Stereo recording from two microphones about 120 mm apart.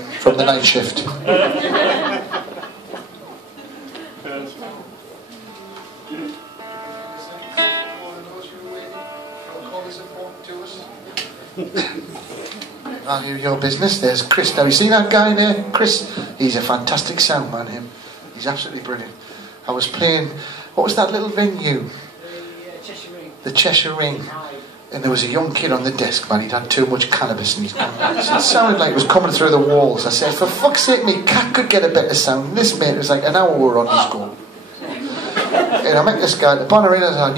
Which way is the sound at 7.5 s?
25° right (ahead or behind).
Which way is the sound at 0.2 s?
35° right (ahead or behind).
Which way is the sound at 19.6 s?
30° right (ahead or behind).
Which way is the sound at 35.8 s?
30° right (ahead or behind).